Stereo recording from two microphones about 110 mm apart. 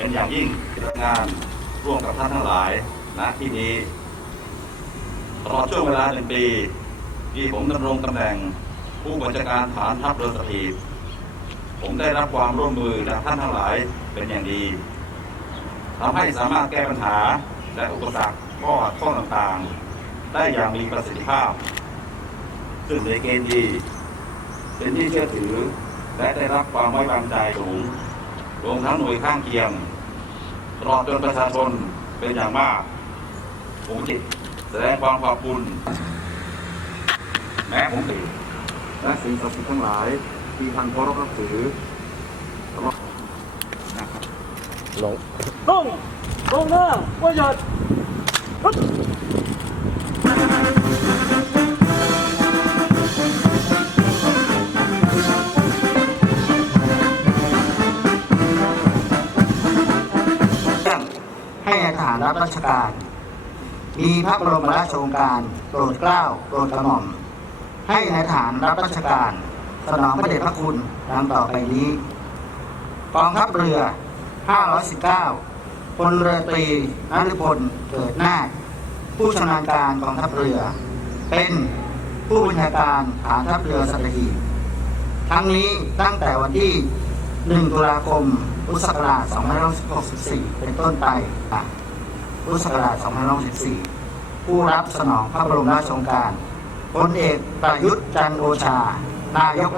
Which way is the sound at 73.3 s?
20° left (ahead or behind).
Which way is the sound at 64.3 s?
20° left (ahead or behind).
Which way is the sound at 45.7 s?
30° left (ahead or behind).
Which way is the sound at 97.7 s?
20° left (ahead or behind).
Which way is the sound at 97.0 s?
5° right (ahead or behind).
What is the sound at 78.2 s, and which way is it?
A man's voice, 25° left (ahead or behind).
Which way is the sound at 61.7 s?
25° left (ahead or behind).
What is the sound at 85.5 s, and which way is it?
A man's voice, 25° left (ahead or behind).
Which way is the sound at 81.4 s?
25° left (ahead or behind).